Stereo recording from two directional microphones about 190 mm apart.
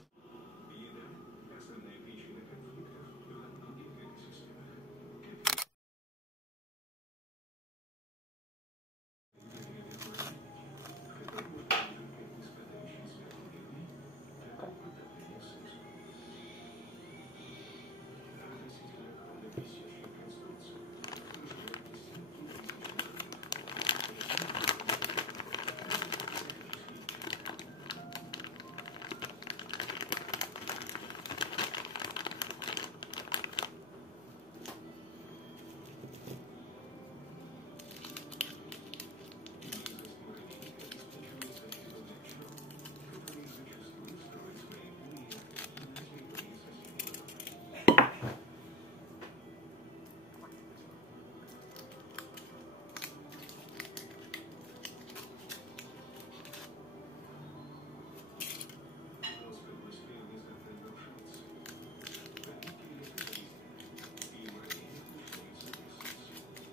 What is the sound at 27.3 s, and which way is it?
Typing, 20° left (ahead or behind).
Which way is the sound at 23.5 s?
25° left (ahead or behind).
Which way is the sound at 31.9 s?
25° left (ahead or behind).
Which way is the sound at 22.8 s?
25° left (ahead or behind).